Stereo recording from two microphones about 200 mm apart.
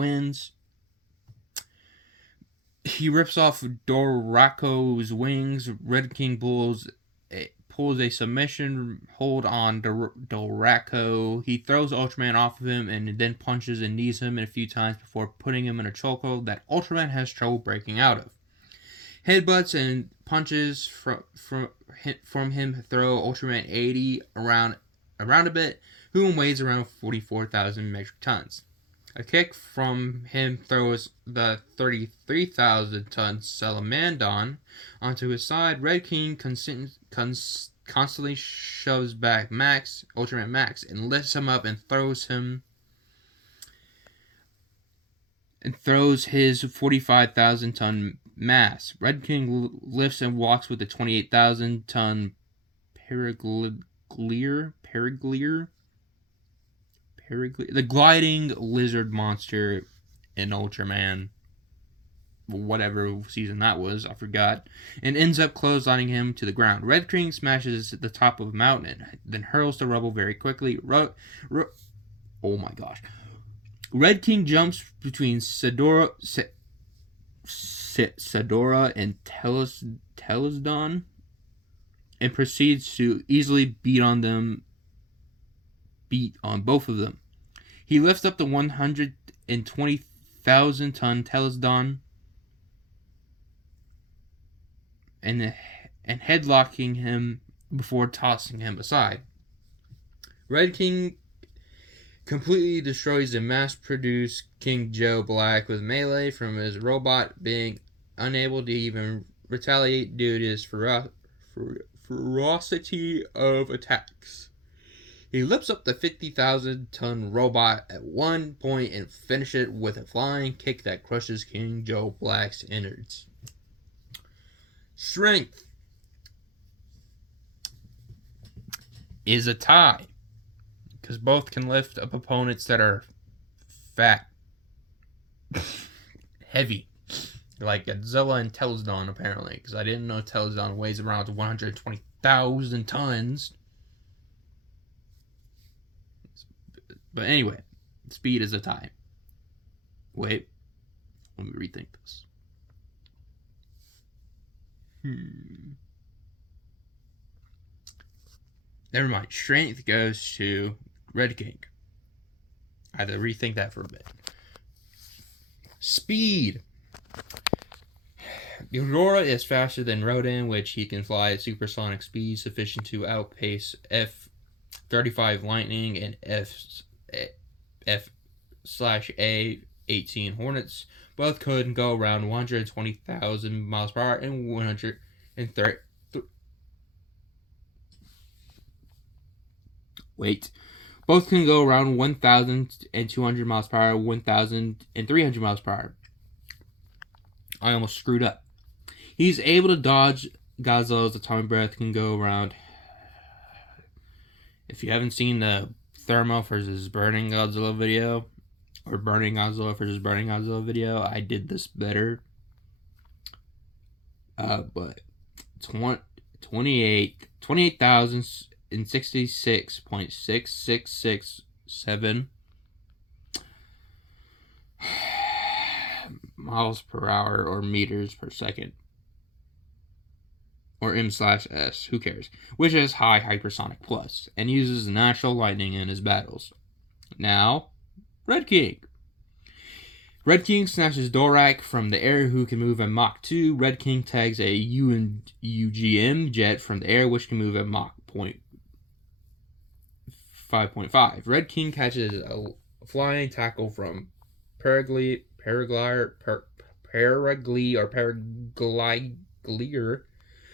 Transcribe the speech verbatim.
wins. He rips off Dorako's wings. Red King pulls a, pulls a submission hold on Dor- Dorako. He throws Ultraman off of him and then punches and knees him a few times before putting him in a chokehold that Ultraman has trouble breaking out of. Headbutts and punches from from from him throw Ultraman eighty around around a bit, who weighs around forty-four thousand metric tons. A kick from him throws the thirty-three thousand ton Salamandon onto his side. Red King constant, cons, constantly shoves back Max, Ultraman Max, and lifts him up and throws him and throws his forty-five thousand ton mass. Red King l- lifts and walks with the twenty-eight thousand ton Paraglier, Paraglier, Paraglier, the gliding lizard monster in Ultraman, whatever season that was, I forgot, and ends up clotheslining him to the ground. Red King smashes the top of a mountain and then hurls the rubble very quickly. Ru- ru- oh my gosh. Red King jumps between Sadora, Se- Se- Sadora and Teles- Telesdon and proceeds to easily beat on them, beat on both of them. He lifts up the one hundred twenty thousand ton Telesdon and, and headlocking him before tossing him aside. Red King completely destroys the mass-produced King Joe Black with melee from his robot being unable to even retaliate due to his fero- fer- ferocity of attacks. He lifts up the fifty thousand ton robot at one point and finishes it with a flying kick that crushes King Joe Black's innards. Strength is a tie, because both can lift up opponents that are fat, heavy, like Godzilla and Telesdon apparently, because I didn't know Telesdon weighs around one hundred twenty thousand tons. But anyway, speed is a tie. Wait, let me rethink this. Hmm. Never mind. Strength goes to Red King. I had to rethink that for a bit. Speed. Aurora is faster than Rodan, which he can fly at supersonic speed sufficient to outpace F thirty-five Lightning and F F slash A eighteen Hornets. Both could go around one hundred twenty thousand miles per hour and one hundred thirty. Wait. Both can go around one thousand two hundred miles per hour, one thousand three hundred miles per hour. I almost screwed up. He's able to dodge Godzilla's atomic breath, can go around. If you haven't seen the Thermo versus Burning Godzilla video, or Burning Godzilla versus Burning Godzilla video, I did this better. Uh, but twenty-eight thousand sixty-six point six six six seven miles per hour or meters per second. Or M slash S, who cares? Which is high hypersonic plus, and uses natural lightning in his battles. Now, Red King. Red King snatches Dorak from the air, who can move at Mach two. Red King tags a U G M jet from the air, which can move at Mach five point five. Red King catches a flying tackle from Paraglier, Paraglier, Paraglier, or Paraglier,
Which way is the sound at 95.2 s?
40° right (ahead or behind).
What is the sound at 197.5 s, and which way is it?
Speech, 35° left (ahead or behind).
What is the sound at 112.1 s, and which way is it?
Speech, 60° right (ahead or behind).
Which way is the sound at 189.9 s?
25° left (ahead or behind).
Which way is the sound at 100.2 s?
55° right (ahead or behind).